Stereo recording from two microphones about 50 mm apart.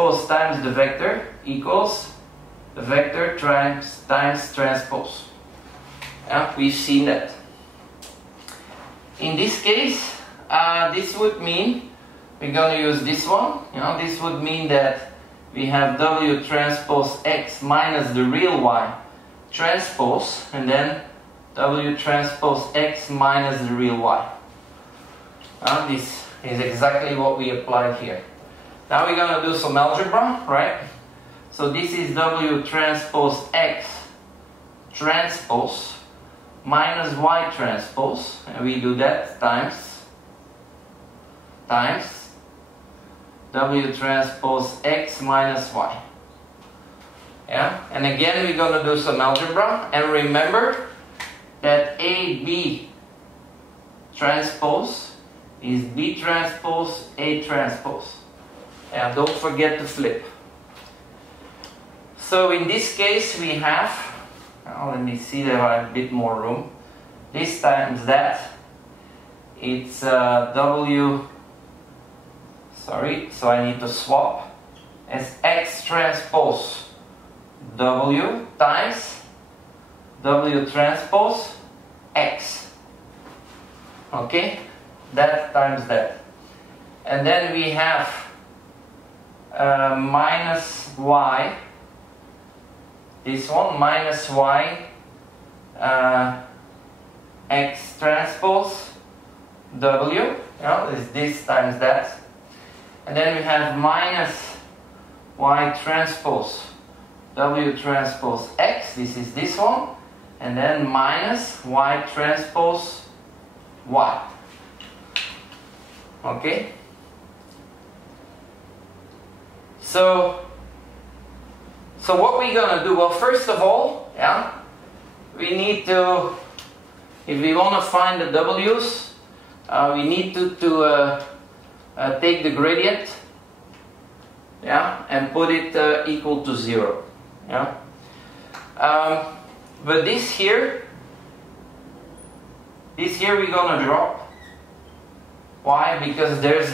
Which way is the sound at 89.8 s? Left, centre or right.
Left.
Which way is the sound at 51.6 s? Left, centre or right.
Left.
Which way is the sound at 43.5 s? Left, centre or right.
Left.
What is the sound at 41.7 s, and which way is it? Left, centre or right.
Speech, left.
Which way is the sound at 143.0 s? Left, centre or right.
Left.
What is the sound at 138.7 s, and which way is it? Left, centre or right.
Speech, left.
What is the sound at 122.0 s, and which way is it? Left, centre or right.
Speech, left.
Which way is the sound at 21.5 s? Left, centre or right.
Left.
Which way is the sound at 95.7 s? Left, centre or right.
Left.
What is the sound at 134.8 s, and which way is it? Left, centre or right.
Speech, centre.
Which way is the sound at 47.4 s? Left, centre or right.
Left.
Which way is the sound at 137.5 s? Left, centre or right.
Left.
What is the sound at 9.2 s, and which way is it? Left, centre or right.
Speech, left.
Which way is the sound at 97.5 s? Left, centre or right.
Left.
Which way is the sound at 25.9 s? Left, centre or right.
Left.